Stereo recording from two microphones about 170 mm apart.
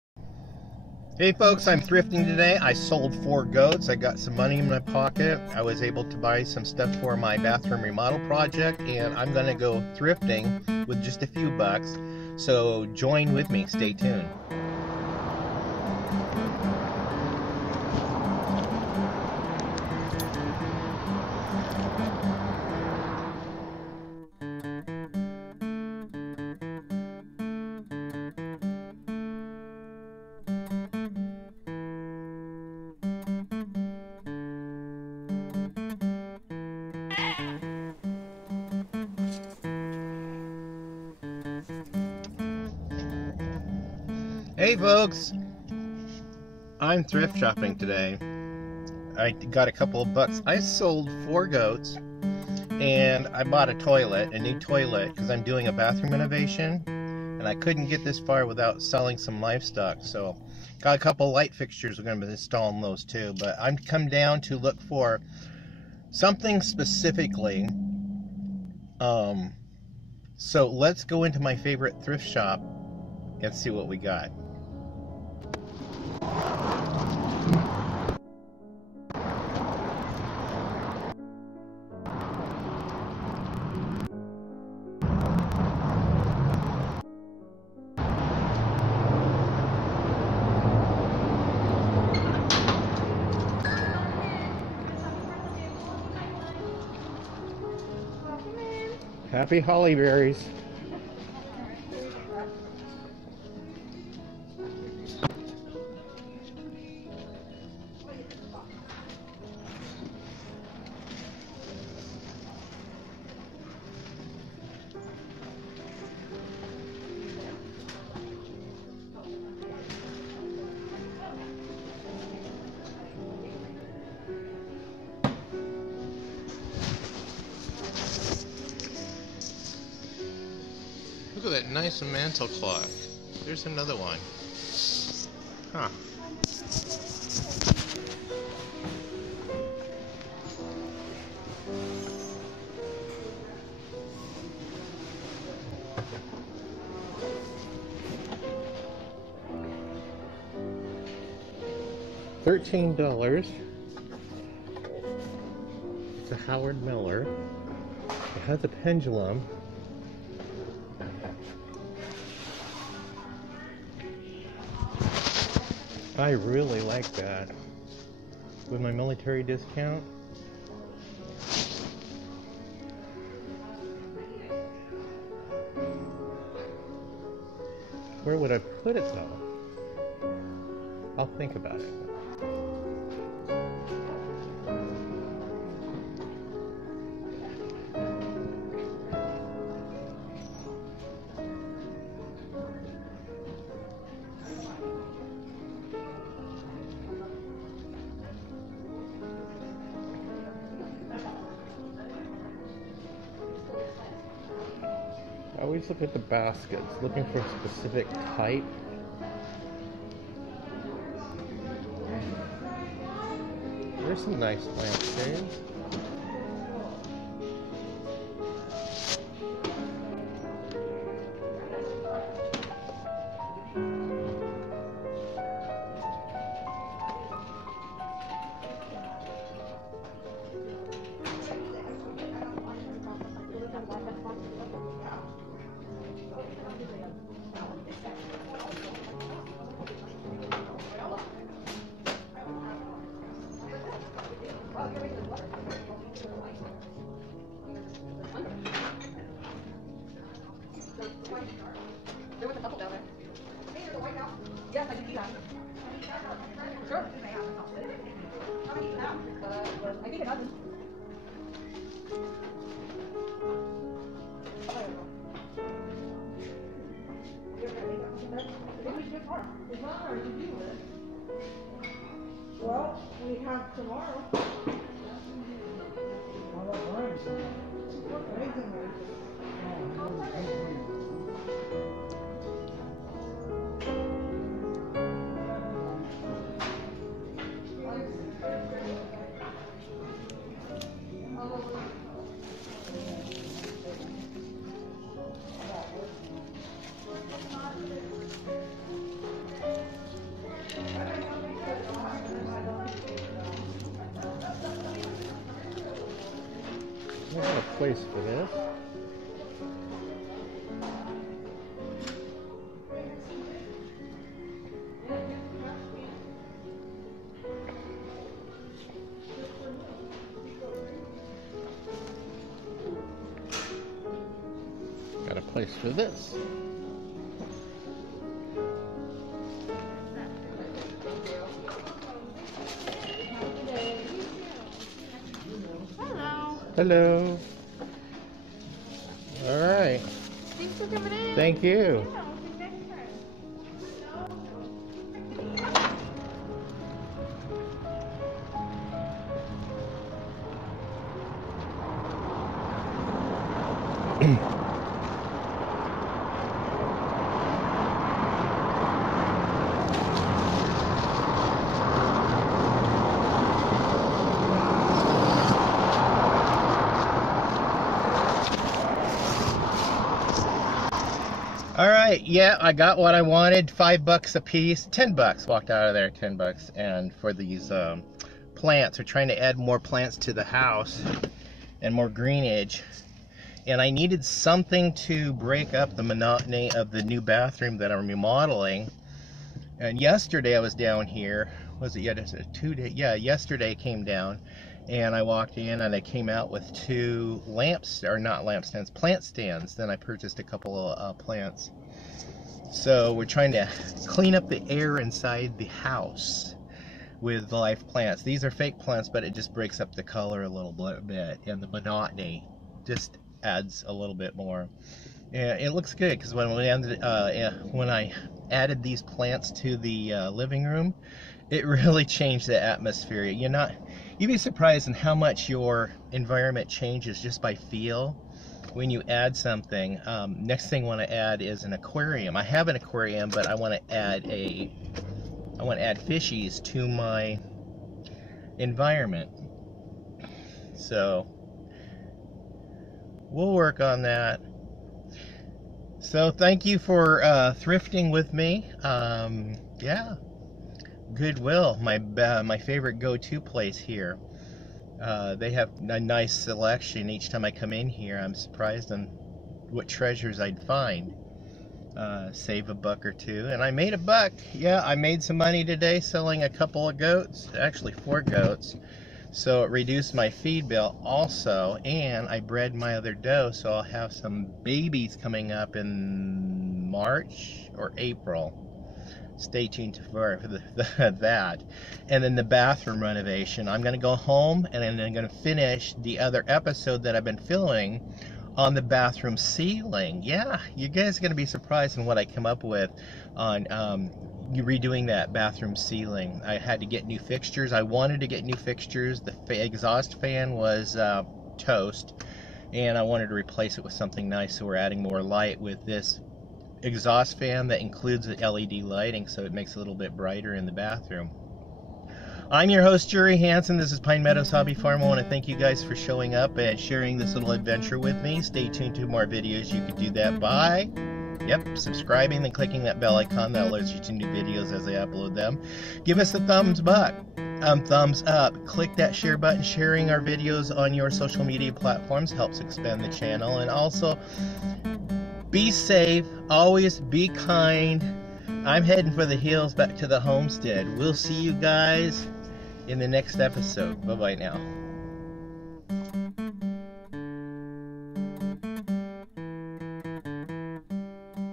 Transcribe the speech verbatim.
Hey folks, I'm thrifting today. I sold four goats. I got some money in my pocket. I was able to buy some stuff for my bathroom remodel project, and I'm going to go thrifting with just a few bucks. So join with me. Stay tuned. Hey folks, I'm thrift shopping today. I got a couple of bucks. I sold four goats and I bought a toilet, a new toilet, because I'm doing a bathroom renovation and I couldn't get this far without selling some livestock. So got a couple of light fixtures. We're going to be installing those too. But I've come down to look for something specifically. Um, so let's go into my favorite thrift shop and see what we got. Happy holly berries. Look at that nice mantle clock. There's another one. Huh. Thirteen dollars. It's a Howard Miller. It has a pendulum. I really like that. With my military discount. Where would I put it though? I'll think about it. I always look at the baskets, looking for a specific type. There's some nice lampshades. There was a couple down there. Hey, there's a white house. Yes, I can see that. Sure. How many do you have? Uh, I think a dozen. Well, we have tomorrow. There's no place for this. Got a place for this. Hello. All right. Thanks for coming in. Thank you. Yeah, we'll see you next time. All right, yeah, I got what I wanted. Five bucks a piece, ten bucks. Walked out of there, ten bucks. And for these um, plants, we're trying to add more plants to the house and more greenage. And I needed something to break up the monotony of the new bathroom that I'm remodeling. And yesterday I was down here. Was it yesterday? Two days? Yeah, yesterday I came down. And I walked in and I came out with two lamps, or not lampstands, plant stands. Then I purchased a couple of uh, plants. So we're trying to clean up the air inside the house with the live plants. These are fake plants, but it just breaks up the color a little bit, and the monotony just adds a little bit more. And it looks good because when we ended, uh, when I added these plants to the uh, living room, it really changed the atmosphere. You're not, you'd be surprised in how much your environment changes just by feel when you add something. Um, next thing I want to add is an aquarium. I have an aquarium, but I want to add a, I want to add fishies to my environment. So we'll work on that. So thank you for uh, thrifting with me. Um, yeah. Goodwill, my uh, my favorite go-to place here. Uh, they have a nice selection. Each time I come in here, I'm surprised on what treasures I'd find. Uh, save a buck or two, and I made a buck. Yeah, I made some money today selling a couple of goats, actually four goats. So it reduced my feed bill also, and I bred my other doe, so I'll have some babies coming up in March or April. Stay tuned for the, the, that. And then the bathroom renovation. I'm going to go home and then I'm going to finish the other episode that I've been filming on the bathroom ceiling. Yeah, you guys are going to be surprised in what I come up with on um, redoing that bathroom ceiling. I had to get new fixtures. I wanted to get new fixtures. The exhaust fan was uh, toast, and I wanted to replace it with something nice, so we're adding more light with this exhaust fan that includes the L E D lighting, so it makes it a little bit brighter in the bathroom. I'm your host, Jerry Hansen. This is Pine Meadows Hobby Farm. I want to thank you guys for showing up and sharing this little adventure with me. Stay tuned to more videos. You can do that by yep, subscribing and clicking that bell icon that alerts you to new videos as I upload them. Give us a thumbs up. Um, thumbs up. Click that share button. Sharing our videos on your social media platforms helps expand the channel. And also, be safe, always be kind. I'm heading for the hills back to the homestead. We'll see you guys in the next episode. Bye-bye now.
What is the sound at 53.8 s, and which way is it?
Speech, 10° right (ahead or behind).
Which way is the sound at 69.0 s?
10° right (ahead or behind).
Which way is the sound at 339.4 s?
65° right (ahead or behind).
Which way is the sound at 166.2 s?
55° right (ahead or behind).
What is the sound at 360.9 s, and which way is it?
Vehicle, 20° right (ahead or behind).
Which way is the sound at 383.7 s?
5° right (ahead or behind).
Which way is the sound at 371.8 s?
5° right (ahead or behind).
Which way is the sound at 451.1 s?
5° right (ahead or behind).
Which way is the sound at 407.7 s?
5° right (ahead or behind).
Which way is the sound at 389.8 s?
5° right (ahead or behind).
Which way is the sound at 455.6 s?
5° right (ahead or behind).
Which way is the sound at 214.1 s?
75° right (ahead or behind).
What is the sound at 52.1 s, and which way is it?
Music, centre (ahead or behind).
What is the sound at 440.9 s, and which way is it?
Speech, 5° right (ahead or behind).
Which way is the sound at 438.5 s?
5° right (ahead or behind).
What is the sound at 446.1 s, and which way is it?
Speech, 5° right (ahead or behind).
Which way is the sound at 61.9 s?
10° right (ahead or behind).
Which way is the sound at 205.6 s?
55° right (ahead or behind).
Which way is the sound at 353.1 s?
10° right (ahead or behind).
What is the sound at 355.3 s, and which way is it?
Vehicle, 5° right (ahead or behind).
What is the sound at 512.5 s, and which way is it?
Speech, 5° right (ahead or behind).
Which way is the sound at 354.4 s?
5° right (ahead or behind).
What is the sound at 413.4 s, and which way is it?
Speech, 5° right (ahead or behind).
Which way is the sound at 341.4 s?
70° right (ahead or behind).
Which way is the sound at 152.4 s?
70° right (ahead or behind).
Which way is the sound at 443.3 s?
5° right (ahead or behind).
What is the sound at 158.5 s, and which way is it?
Speech, 70° right (ahead or behind).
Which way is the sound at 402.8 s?
5° right (ahead or behind).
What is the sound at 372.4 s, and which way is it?
Speech, 5° right (ahead or behind).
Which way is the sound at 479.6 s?
10° right (ahead or behind).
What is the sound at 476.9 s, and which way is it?
Speech, 5° right (ahead or behind).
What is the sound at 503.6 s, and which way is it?
Speech, 5° right (ahead or behind).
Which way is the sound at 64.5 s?
10° right (ahead or behind).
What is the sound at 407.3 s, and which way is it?
Speech, 5° right (ahead or behind).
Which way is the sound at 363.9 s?
15° right (ahead or behind).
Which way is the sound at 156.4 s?
70° right (ahead or behind).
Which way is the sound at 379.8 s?
20° right (ahead or behind).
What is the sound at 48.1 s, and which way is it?
Music, centre (ahead or behind).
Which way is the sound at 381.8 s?
Centre (ahead or behind).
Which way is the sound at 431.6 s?
5° right (ahead or behind).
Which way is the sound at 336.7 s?
65° right (ahead or behind).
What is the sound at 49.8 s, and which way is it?
Speech, centre (ahead or behind).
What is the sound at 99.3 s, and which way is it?
Speech, 65° right (ahead or behind).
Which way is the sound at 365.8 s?
10° right (ahead or behind).